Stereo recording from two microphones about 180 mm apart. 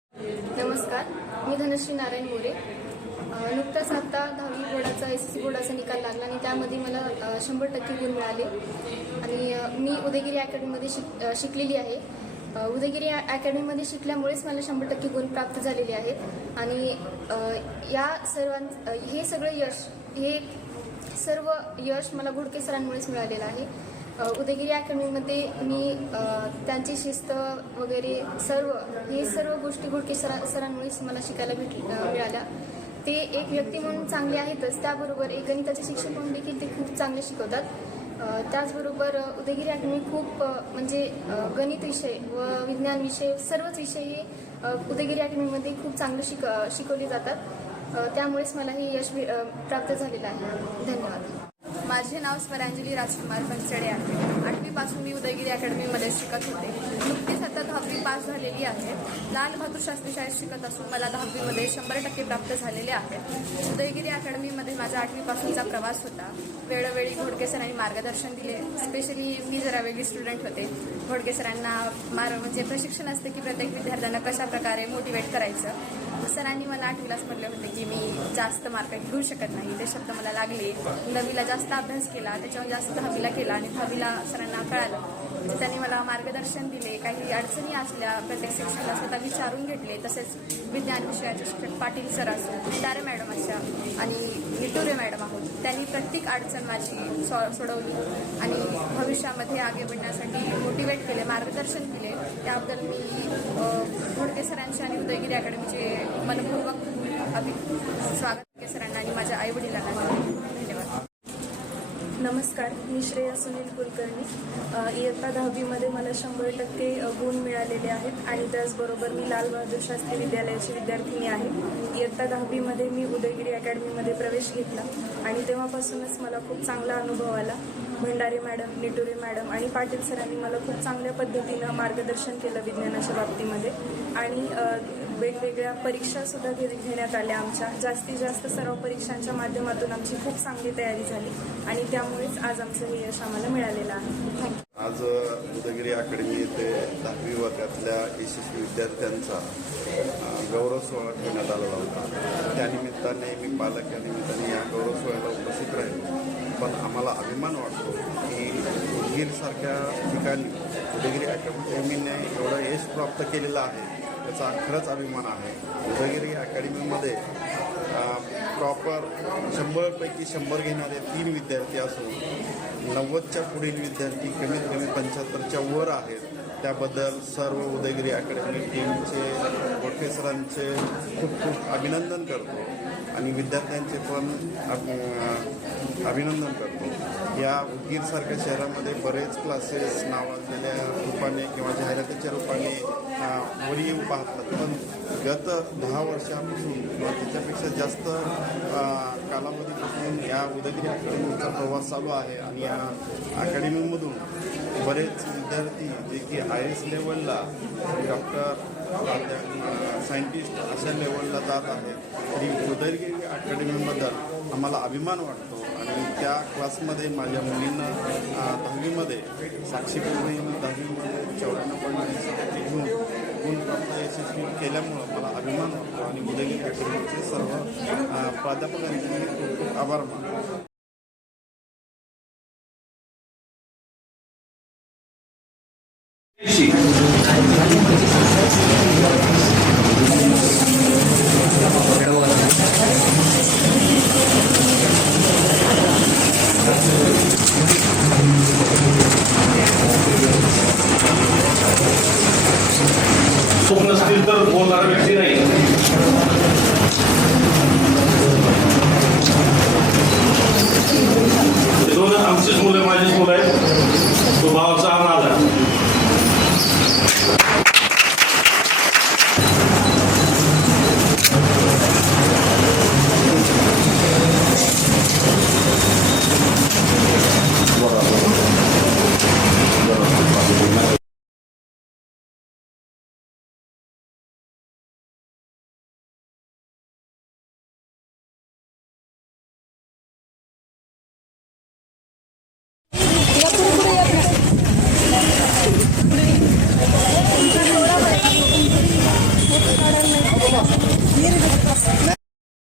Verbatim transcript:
नमस्कार, मी धनश्री नारायण मोरे. नुकताच आता दहावी बोर्डाचा एस एस सी बोर्डाचा निकाल लागला आणि त्यामध्ये मला शंभर टक्के गुण मिळाले आणि मी उदयगिरी अकॅडमीमध्ये शिक शिकलेली आहे. उदयगिरी अकॅडमीमध्ये शिकल्यामुळेच मला शंभर टक्के गुण प्राप्त झालेले आहेत आणि या सर्वां हे सगळं यश हे सर्व यश मला घोडके सरांमुळेच मिळालेलं आहे. उदयगिरी अकॅडमीमध्ये मी त्यांची शिस्त वगैरे सर्व हे सर्व गोष्टी घोडके सरा सरांमुळेच मला शिकायला भेट मिळाल्या. ते एक व्यक्ती म्हणून चांगले आहेतच, त्याबरोबर एक गणिताचे शिक्षक म्हणून देखील ते खूप चांगले शिकवतात. त्याचबरोबर उदयगिरी अकॅडमी खूप म्हणजे गणित विषय व विज्ञान विषय सर्वच विषय हे उदयगिरी अकॅडमीमध्ये खूप चांगले शिक शिकवले जातात. त्यामुळेच मला हे यश प्राप्त झालेलं आहे. धन्यवाद. माझे नाव स्वरांजली राजकुमार बनसडे आहे. आठवीपासून मी उदयगिरी अकॅडमीमध्ये शिकत होते. नुकतीच आता दहावी पास झालेली आहे. लाल बहादूर शास्त्री शाळेत शिकत असून मला दहावीमध्ये शंभर टक्के प्राप्त झालेले आहेत. उदयगिरी अकॅडमीमध्ये माझा आठवीपासूनचा प्रवास होता. वेळोवेळी घोडके सरांनी मार्गदर्शन दिले. स्पेशली मी जरा वेगळी स्टुडंट होते. घोडके सरांना मार म्हणजे प्रशिक्षण असते की प्रत्येक विद्यार्थ्यांना कशा प्रकारे मोटिवेट करायचं. सरांनी मला आठवीलाच म्हटले होते की मी जास्त मार्क घेऊ शकत नाही. ते शब्द मला लागले. नववीला जास्त अभ्यास केला, त्याच्यावर जास्त दहावीला केला आणि दहावीला सरांना कळालं. त्यांनी मला मार्गदर्शन दिले. काही अडचणी असल्या प्रत्येक शिक्षकाला स्वतः विचारून घेतले. तसेच विज्ञान विषयाचे शिक्षक पाटील सर असो, तारे मॅडम अशा आणि निटुरे मॅडम आहोत, त्यांनी प्रत्येक अडचण माझी सो सोडवली आणि भविष्यामध्ये आगे बढ़ण्यासाठी मोटिवेट केले, मार्गदर्शन केले. त्याबद्दल मी घोडके सरांचे आणि उदयगिरी अकॅडमीचे मनपूर्वक अभि स्वागत सरांना आणि माझ्या आई वडिलांना धन्यवाद. नमस्कार, मी श्रेया सुनील कुलकर्णी. इयत्ता दहावीमध्ये मला शंभर टक्के गुण मिळालेले आहेत आणि त्याचबरोबर मी लाल बहादूर शास्त्री विद्यालयाची विद्यार्थिनी आहे. इयत्ता दहावीमध्ये मी उदयगिरी अकॅडमीमध्ये प्रवेश घेतला आणि तेव्हापासूनच मला खूप चांगला अनुभव आला. भंडारे मॅडम, निटुरे मॅडम आणि पाटील सरांनी मला खूप चांगल्या पद्धतीनं मार्गदर्शन केलं विज्ञानाच्या बाबतीमध्ये आणि वेगवेगळ्या परीक्षासुद्धा घे घेण्यात आल्या. आमच्या जास्तीत जास्त सराव परीक्षांच्या माध्यमातून आमची खूप चांगली तयारी झाली आणि त्यामुळेच आज आमचं हे यश आम्हाला मिळालेलं आहे. आज उदयगिरी अकॅडमी येथे दहावी वर्गातल्या यशस्वी विद्यार्थ्यांचा गौरव सोहळा ठेवण्यात आलेला होता. त्यानिमित्ताने मी पालक या निमित्ताने या गौरव सोहळ्याला उपस्थित राहिलो. पण आम्हाला अभिमान वाटतो की उदगीरसारख्या ठिकाणी उदयगिरी अकॅडमीने एवढं यश प्राप्त केलेलं आहे. याचा खरंच अभिमान आहे. उदगीर अकॅडमीमध्ये प्रॉपर शंभरपैकी शंभर घेणारे तीन विद्यार्थी असून नव्वदच्या पुढील विद्यार्थी कमीत कमी पंच्याहत्तरच्या वर आहेत. त्याबद्दल सर्व उदयगिरी अकॅडमी टीमचे गोडके सरांचे खूप खूप अभिनंदन करतो आणि विद्यार्थ्यांचे पण अभिनंदन करतो. या उदगीरसारख्या शहरामध्ये बरेच क्लासेस नावाजलेल्या रूपाने किंवा जाहिरातीच्या रूपाने वर येऊ पाहतात, पण गत दहा वर्षापासून किंवा त्याच्यापेक्षा जास्त कालावधीपासून या उदयगिरी अकॅडमीचा प्रवास चालू आहे आणि या अकॅडमीमधून बरेच विद्यार्थी जे की आय एस लेवलला डॉक्टर सायंटिस्ट अशा लेवलला जात आहेत. तरी उदयगिरी अकॅडमीबद्दल आम्हाला अभिमान वाटतो आणि त्या क्लासमध्ये माझ्या मुलींना दहावीमध्ये साक्षी पूर्ण दहावीमध्ये चौऱ्याण्णव पॉईंट घेऊन गुण प्राप्त यशस्वी केल्यामुळं मला अभिमान वाटतो आणि उदयगिरी अकॅडमीचे सर्व प्राध्यापकांचे खूप खूप आभार मानतो. नसतील तर बोलणारा व्यक्ती नाही. दोन आमचीच मुलं माझीच मुलं आहेत. तो भावाचा हा माझा.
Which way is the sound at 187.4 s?
15° right (ahead or behind).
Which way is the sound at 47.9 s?
15° right (ahead or behind).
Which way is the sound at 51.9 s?
15° right (ahead or behind).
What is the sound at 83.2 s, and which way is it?
A woman's voice, 10° right (ahead or behind).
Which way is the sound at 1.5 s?
15° right (ahead or behind).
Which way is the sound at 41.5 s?
15° right (ahead or behind).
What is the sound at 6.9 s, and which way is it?
A woman's voice, 15° right (ahead or behind).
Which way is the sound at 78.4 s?
10° right (ahead or behind).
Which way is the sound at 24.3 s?
15° right (ahead or behind).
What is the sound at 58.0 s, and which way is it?
A woman's voice, 10° right (ahead or behind).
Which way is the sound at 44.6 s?
15° right (ahead or behind).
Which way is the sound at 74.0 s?
10° right (ahead or behind).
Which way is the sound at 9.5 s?
15° right (ahead or behind).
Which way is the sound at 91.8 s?
10° right (ahead or behind).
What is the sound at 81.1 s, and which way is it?
A woman's voice, 10° right (ahead or behind).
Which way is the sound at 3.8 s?
15° right (ahead or behind).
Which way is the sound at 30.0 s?
15° right (ahead or behind).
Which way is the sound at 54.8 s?
10° right (ahead or behind).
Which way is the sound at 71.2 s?
15° right (ahead or behind).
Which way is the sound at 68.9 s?
15° right (ahead or behind).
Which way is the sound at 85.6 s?
15° right (ahead or behind).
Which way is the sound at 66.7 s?
10° right (ahead or behind).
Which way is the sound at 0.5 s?
10° right (ahead or behind).